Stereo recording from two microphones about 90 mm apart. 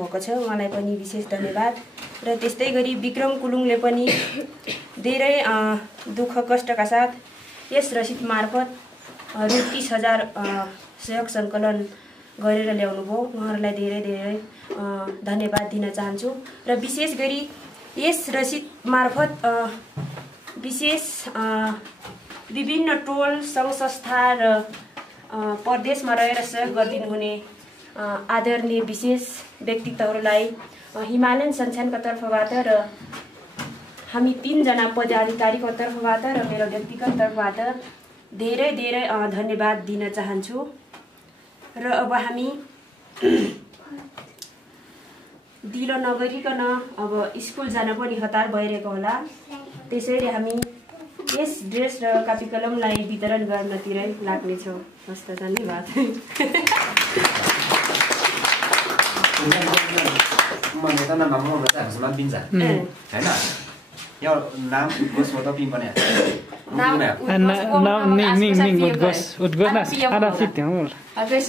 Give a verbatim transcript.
भएको छ। उहाँलाई पनि विशेष धन्यवाद। र त्यस्तै गरी विक्रम कुलुङले पनि धेरै दुःख कष्टका साथ यस रसिद मार्फत रु तीस हजार सहयोग सङ्कलन गरेर ल्याउनु भयो। उहाँहरूलाई धेरै धेरै धन्यवाद दिन चाहन्छु। र विशेष गरी यस रसिद मार्फत विशेष विभिन्न टोल सङ्घ संस्था र प्रदेशमा रहेर सहयोग गरिदिनु हुने आदरणीय विशेष व्यक्तित्वहरूलाई हिमालयन सञ्चालनको तर्फबाट र हामी तीनजना पदाधिकारीको तर्फबाट र मेरो व्यक्तिगत तर्फबाट धेरै धेरै धन्यवाद दिन चाहन्छु। र अब हामी ढिलो नगरिकन अब स्कुल जान पनि हतार भइरहेको होला, त्यसैले हामी यस ड्रेस र कापी कलमलाई वितरण गर्नतिरै लाग्नेछौँ। हस्त धन्यवाद। मैले त नाम म बच्चा हसमा दिन्छ हैन यो नाम उद्घोष हो त पिम बने नाम नाम नि नि नि उद्घोष उद्घोष ना आना सित हो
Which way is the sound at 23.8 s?
5° left (ahead or behind).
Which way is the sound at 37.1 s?
10° left (ahead or behind).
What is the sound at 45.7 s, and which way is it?
A woman's voice, 25° right (ahead or behind).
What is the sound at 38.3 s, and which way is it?
A woman's voice, centre (ahead or behind).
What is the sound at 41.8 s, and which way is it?
Speech, 10° right (ahead or behind).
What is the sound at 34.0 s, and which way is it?
A woman's voice, 30° left (ahead or behind).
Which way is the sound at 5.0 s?
5° left (ahead or behind).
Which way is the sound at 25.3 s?
Centre (ahead or behind).